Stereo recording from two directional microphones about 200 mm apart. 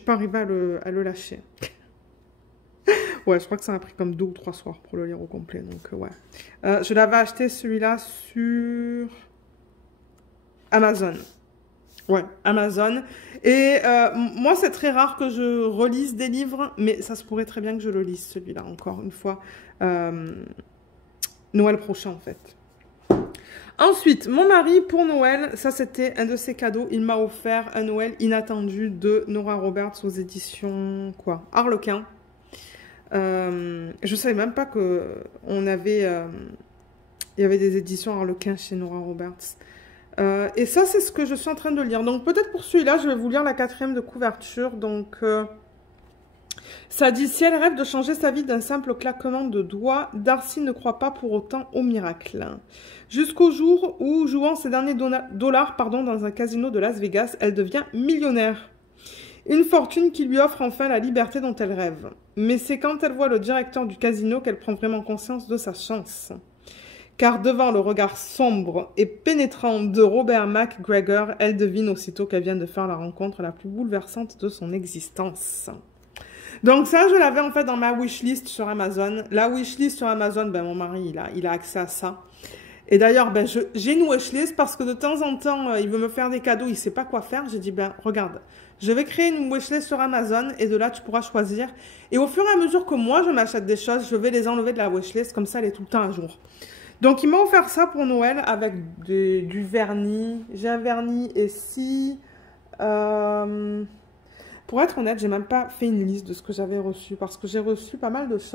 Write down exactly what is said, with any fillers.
suis pas arrivée à le, à le lâcher. Ouais, je crois que ça m'a pris comme deux ou trois soirs pour le lire au complet, donc euh, ouais. Euh, je l'avais acheté celui-là sur Amazon. Ouais, Amazon. Et euh, moi, c'est très rare que je relise des livres, mais ça se pourrait très bien que je le lise, celui-là, encore une fois. Euh, Noël prochain, en fait. Ensuite, mon mari, pour Noël, ça c'était un de ses cadeaux. Il m'a offert un Noël inattendu de Nora Roberts aux éditions, quoi, Harlequin. Euh, je ne savais même pas qu'on avait, euh, il y avait des éditions Harlequin chez Nora Roberts. Euh, et ça, c'est ce que je suis en train de lire. Donc, peut-être pour celui-là, je vais vous lire la quatrième de couverture. Donc, euh, ça dit « Si elle rêve de changer sa vie d'un simple claquement de doigts, Darcy ne croit pas pour autant au miracle. Jusqu'au jour où, jouant ses derniers dollars pardon, dans un casino de Las Vegas, elle devient millionnaire. Une fortune qui lui offre enfin la liberté dont elle rêve. Mais c'est quand elle voit le directeur du casino qu'elle prend vraiment conscience de sa chance. Car devant le regard sombre et pénétrant de Robert McGregor, elle devine aussitôt qu'elle vient de faire la rencontre la plus bouleversante de son existence. » Donc ça, je l'avais en fait dans ma wishlist sur Amazon. La wishlist sur Amazon, ben mon mari, il a, il a accès à ça. Et d'ailleurs, ben, j'ai une wishlist parce que de temps en temps, il veut me faire des cadeaux, il ne sait pas quoi faire. J'ai dit, ben regarde, je vais créer une wishlist sur Amazon et de là, tu pourras choisir. Et au fur et à mesure que moi, je m'achète des choses, je vais les enlever de la wishlist, comme ça, elle est tout le temps à jour. Donc, il m'a offert ça pour Noël avec des, du vernis. J'ai un vernis ici. Euh, pour être honnête, j'ai même pas fait une liste de ce que j'avais reçu parce que j'ai reçu pas mal de choses.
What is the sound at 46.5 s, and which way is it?
A woman's voice, 25° left (ahead or behind).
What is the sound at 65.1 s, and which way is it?
A woman's voice, 30° left (ahead or behind).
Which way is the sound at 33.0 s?
45° left (ahead or behind).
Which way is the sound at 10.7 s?
45° left (ahead or behind).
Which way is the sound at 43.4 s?
20° left (ahead or behind).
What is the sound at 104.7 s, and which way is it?
Speech, 30° left (ahead or behind).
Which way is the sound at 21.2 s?
45° left (ahead or behind).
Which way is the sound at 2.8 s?
45° left (ahead or behind).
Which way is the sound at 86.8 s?
35° left (ahead or behind).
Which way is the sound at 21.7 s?
45° left (ahead or behind).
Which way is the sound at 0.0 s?
45° left (ahead or behind).